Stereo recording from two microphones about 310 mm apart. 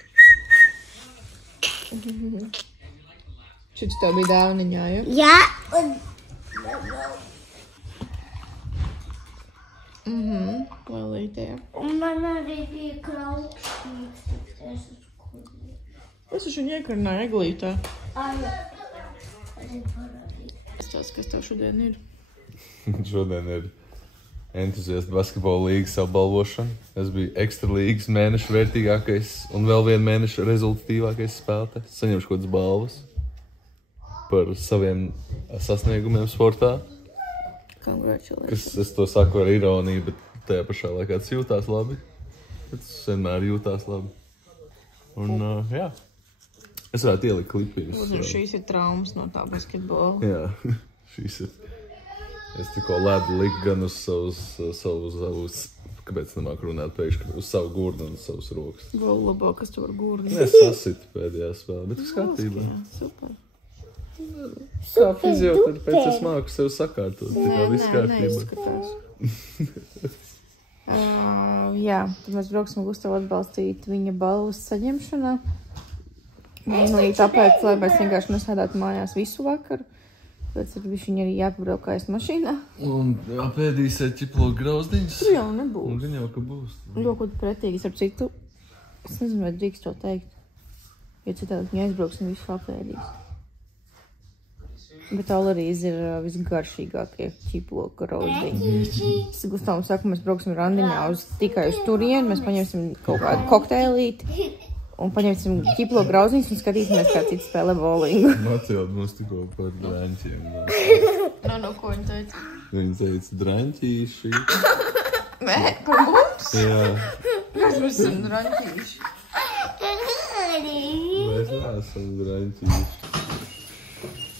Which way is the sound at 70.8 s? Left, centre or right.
Left.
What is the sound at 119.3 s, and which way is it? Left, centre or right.
Baby laughter, centre.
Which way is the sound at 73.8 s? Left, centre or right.
Centre.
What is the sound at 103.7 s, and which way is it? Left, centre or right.
Speech, centre.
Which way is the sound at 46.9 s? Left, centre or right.
Centre.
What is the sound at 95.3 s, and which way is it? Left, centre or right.
Speech, centre.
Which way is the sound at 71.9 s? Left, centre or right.
Centre.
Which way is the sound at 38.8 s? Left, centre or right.
Centre.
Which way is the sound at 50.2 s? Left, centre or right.
Centre.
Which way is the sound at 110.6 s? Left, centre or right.
Centre.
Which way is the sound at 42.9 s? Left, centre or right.
Centre.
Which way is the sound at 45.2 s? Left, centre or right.
Centre.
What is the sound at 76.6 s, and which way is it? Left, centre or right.
A woman's voice, right.